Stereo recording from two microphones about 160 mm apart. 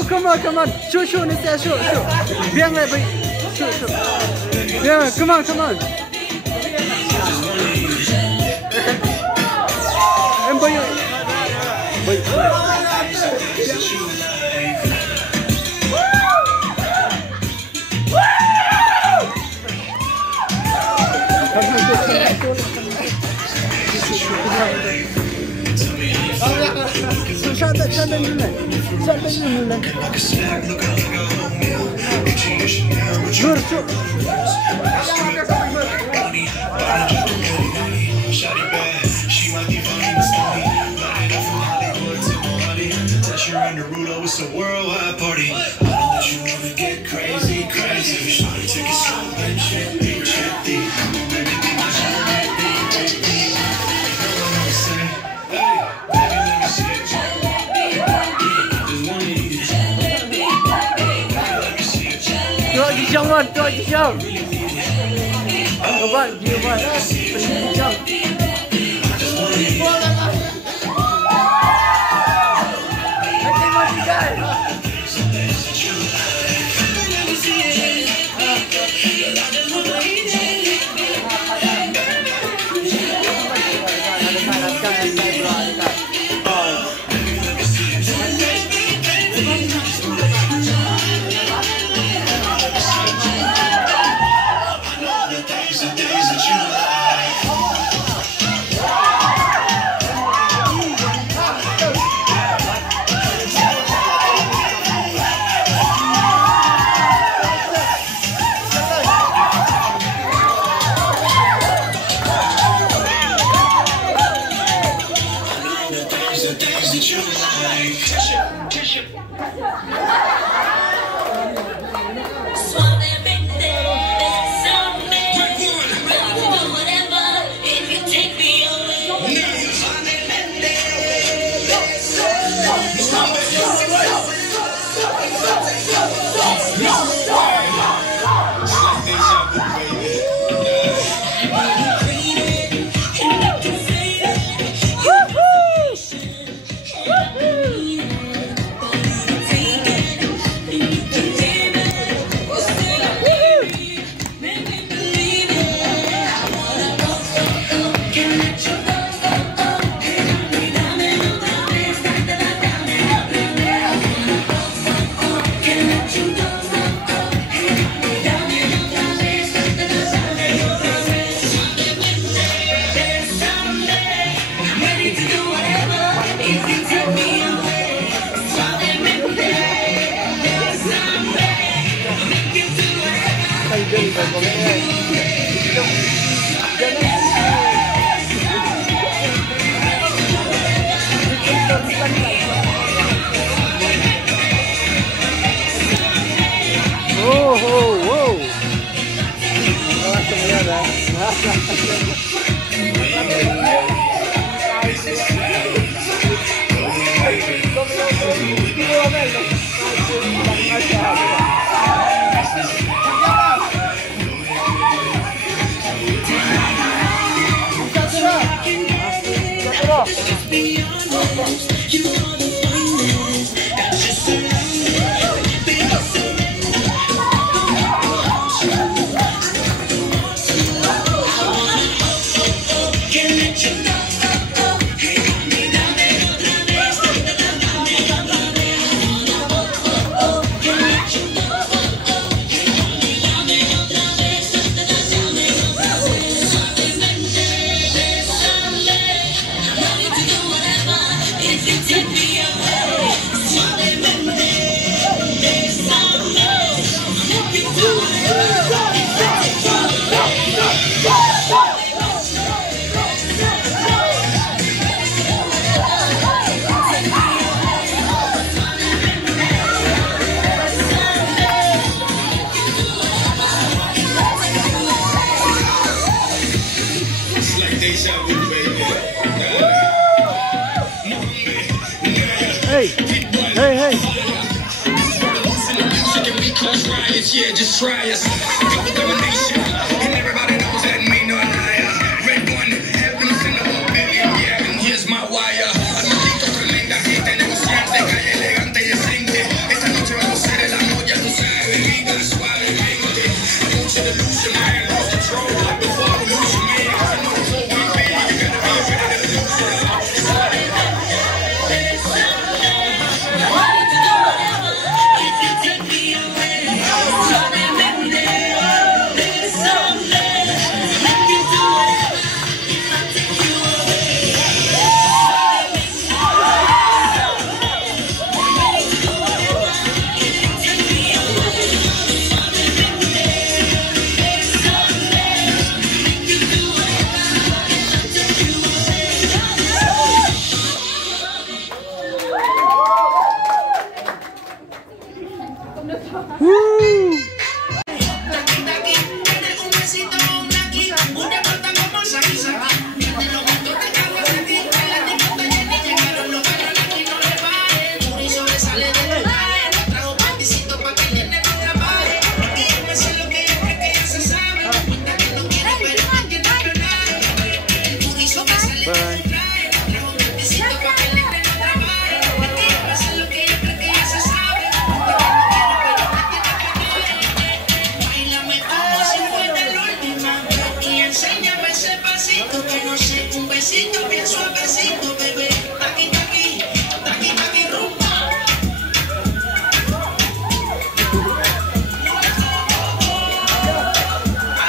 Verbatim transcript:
Come on, come on. Shoot, shoot, Nitya, shoot, shoot. Biang hai, bhai. Shoot, shoot. Yeah, come on, come on. Em bhai. Bhai. Shut up, shut up, shut up, it's a worldwide party. I don't let you wanna get crazy, crazy. Shawty, take it slow and gently, gently. Baby, be my shawty, baby, baby. You know what I'm saying? Hey, baby, let me see it. Just wanna eat it. Let me see it. Cho chị xong luôn, cho chị xong. Các bạn, nhiều bạn. Chị xong. Oh, oh, whoa! Hey, hey, hey. Yeah, just try us. Combination, and everybody knows that me no liar. Red one, happens in the whole billion, yeah, and here's my wire. Amiguito, tremenda gente negociante, calle elegante y decente. Esta noche vamos a ser el amor, ya tú sabes, venga suavemente. I want you to lose your mind, lose control, like before we lose your man. I know the whole week, baby, you gotta be ready to lose it. Woo!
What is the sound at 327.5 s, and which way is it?
Music, 45° right (ahead or behind).